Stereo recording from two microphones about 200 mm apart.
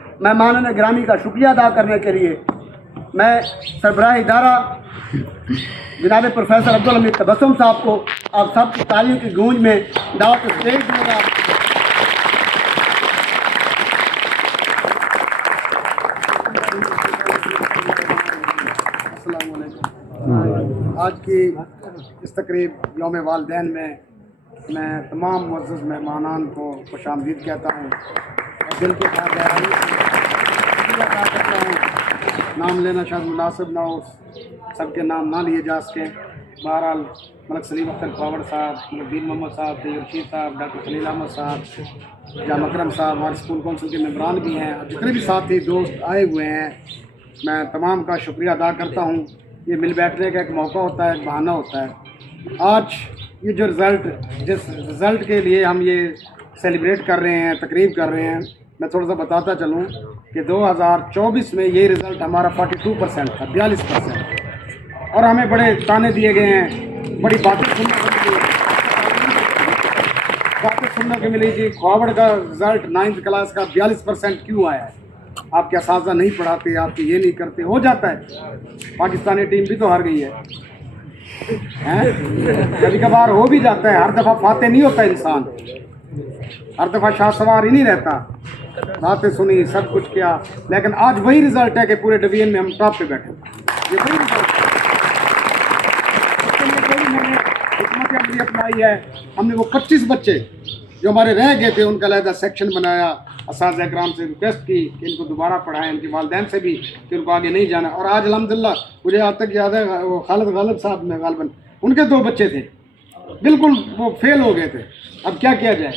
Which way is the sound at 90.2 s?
10° left (ahead or behind).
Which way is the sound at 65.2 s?
5° left (ahead or behind).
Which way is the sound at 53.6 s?
10° left (ahead or behind).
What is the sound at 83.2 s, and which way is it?
A man's voice, 5° left (ahead or behind).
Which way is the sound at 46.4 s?
5° left (ahead or behind).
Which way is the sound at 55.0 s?
10° left (ahead or behind).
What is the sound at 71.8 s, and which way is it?
A man's voice, 5° left (ahead or behind).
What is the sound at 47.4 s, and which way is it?
A man's voice, 5° left (ahead or behind).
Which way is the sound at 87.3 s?
10° left (ahead or behind).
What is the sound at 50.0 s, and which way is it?
A man's voice, 5° left (ahead or behind).